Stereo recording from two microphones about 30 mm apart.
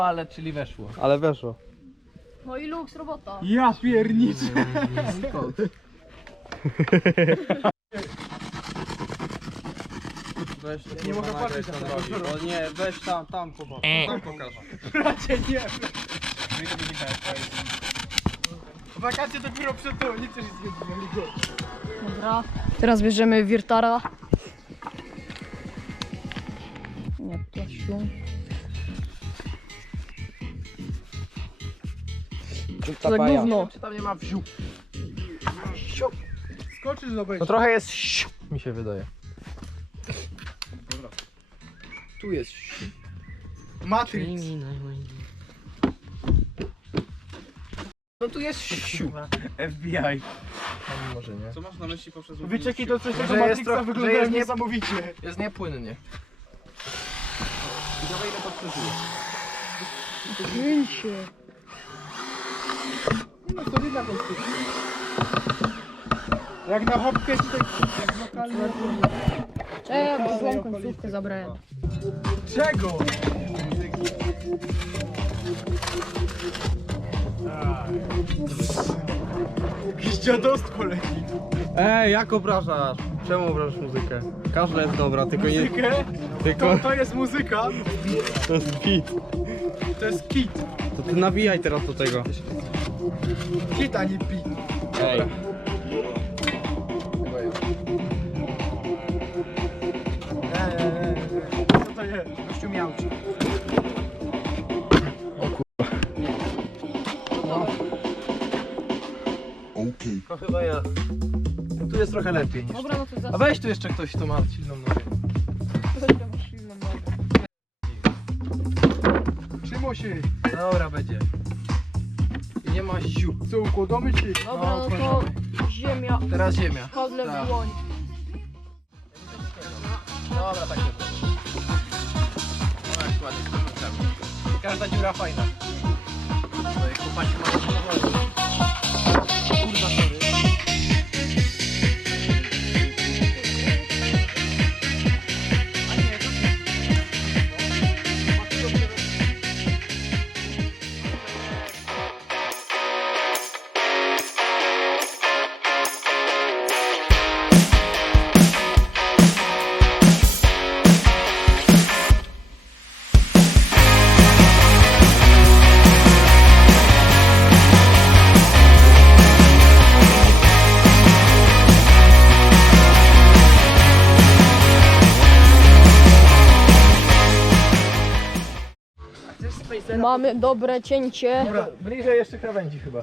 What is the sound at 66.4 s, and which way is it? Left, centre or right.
Chop, left.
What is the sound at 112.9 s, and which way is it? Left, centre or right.
Speech, left.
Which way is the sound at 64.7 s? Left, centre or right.
Left.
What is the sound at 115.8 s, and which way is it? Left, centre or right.
Music, left.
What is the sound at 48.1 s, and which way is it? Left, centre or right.
Speech, centre.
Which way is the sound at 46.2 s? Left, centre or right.
Centre.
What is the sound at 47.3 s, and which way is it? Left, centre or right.
Music, centre.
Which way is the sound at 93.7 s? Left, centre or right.
Centre.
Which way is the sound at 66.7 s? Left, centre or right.
Left.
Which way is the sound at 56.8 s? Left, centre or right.
Left.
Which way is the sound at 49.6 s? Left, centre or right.
Left.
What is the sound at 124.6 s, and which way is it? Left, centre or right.
Music, left.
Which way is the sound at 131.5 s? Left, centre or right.
Left.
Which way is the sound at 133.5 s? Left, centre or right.
Centre.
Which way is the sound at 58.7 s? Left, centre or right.
Left.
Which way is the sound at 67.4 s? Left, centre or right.
Left.